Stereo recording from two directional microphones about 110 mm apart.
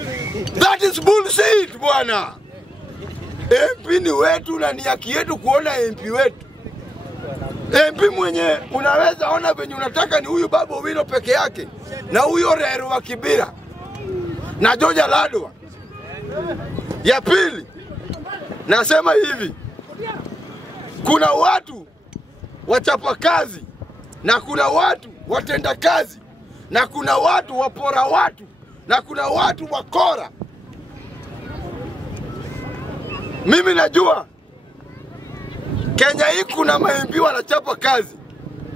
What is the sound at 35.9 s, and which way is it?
A man's voice, 5° left (ahead or behind).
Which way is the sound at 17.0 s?
5° left (ahead or behind).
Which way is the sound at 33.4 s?
10° left (ahead or behind).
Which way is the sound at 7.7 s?
5° left (ahead or behind).